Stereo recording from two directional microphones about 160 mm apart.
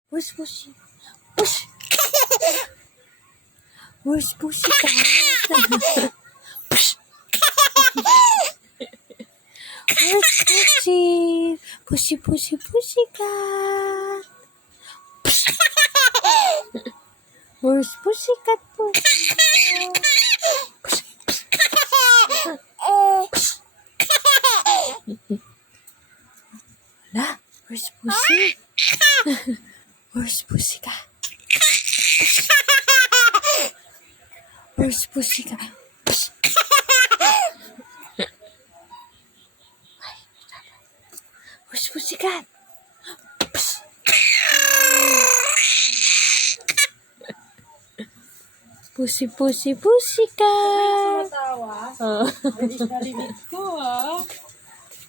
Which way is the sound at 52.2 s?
20° right (ahead or behind).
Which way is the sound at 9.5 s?
5° left (ahead or behind).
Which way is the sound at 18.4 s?
25° left (ahead or behind).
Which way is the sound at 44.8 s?
10° left (ahead or behind).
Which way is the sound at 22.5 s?
5° left (ahead or behind).